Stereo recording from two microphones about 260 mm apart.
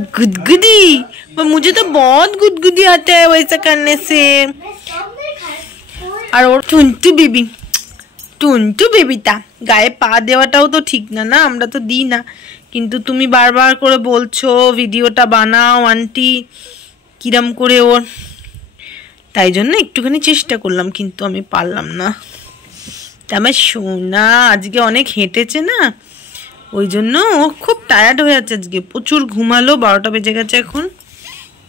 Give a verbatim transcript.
गुदगुदी, पर मुझे तो बहुत गुदगुदी आता है वैसा करने से। और और टुंटू बेबी, टुंटू बेबीटा गाয়ে পা দেওয়াটাও তো ঠিক না না, আমরা তো দিই না, কিন্তু তুমি বারবার করে বলছো ভিডিওটা বানাও আন্টি কিরম করে ওর, তাই জন্য একটুখানি চেষ্টা করলাম, কিন্তু আমি পারলাম না। তা আমার সোনা আজকে অনেক হেঁটেছে না, ওই জন্য ও খুব টায়ার্ড হয়ে যাচ্ছে আজকে, প্রচুর ঘুমালো, বারোটা বেজে গেছে এখন।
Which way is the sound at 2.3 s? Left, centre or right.
Centre.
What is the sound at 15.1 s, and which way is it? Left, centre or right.
Speech, left.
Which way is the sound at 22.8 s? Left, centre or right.
Centre.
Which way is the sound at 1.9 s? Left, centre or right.
Centre.